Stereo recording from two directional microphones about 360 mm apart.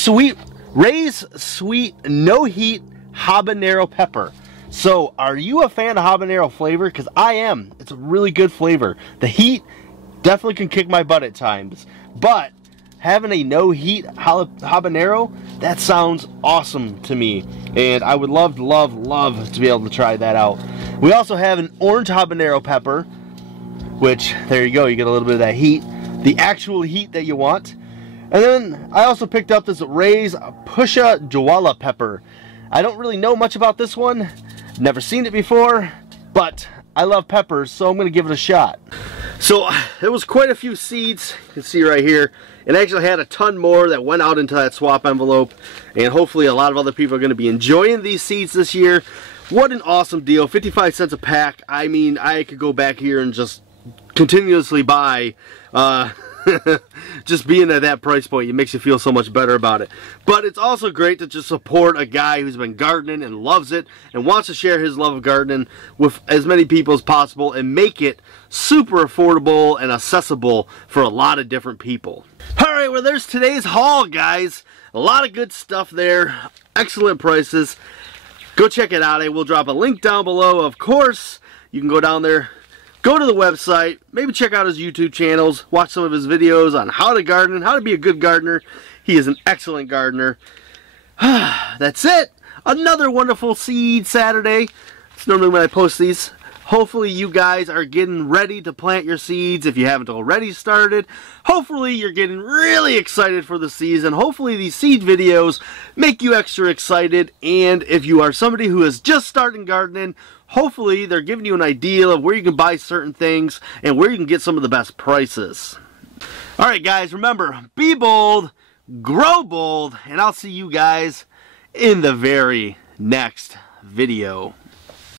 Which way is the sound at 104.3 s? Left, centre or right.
Centre.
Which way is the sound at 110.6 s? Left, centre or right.
Right.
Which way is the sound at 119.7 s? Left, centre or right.
Right.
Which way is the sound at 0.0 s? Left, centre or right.
Centre.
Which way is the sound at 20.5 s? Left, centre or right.
Centre.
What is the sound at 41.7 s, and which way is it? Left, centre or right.
Speech, centre.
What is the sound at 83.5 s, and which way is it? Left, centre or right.
Speech, centre.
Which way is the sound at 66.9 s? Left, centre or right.
Centre.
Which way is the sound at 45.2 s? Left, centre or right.
Right.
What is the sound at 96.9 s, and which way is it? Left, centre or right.
Speech, centre.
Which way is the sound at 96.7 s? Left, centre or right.
Right.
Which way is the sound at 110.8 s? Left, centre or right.
Centre.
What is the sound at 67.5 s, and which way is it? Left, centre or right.
A man's voice, centre.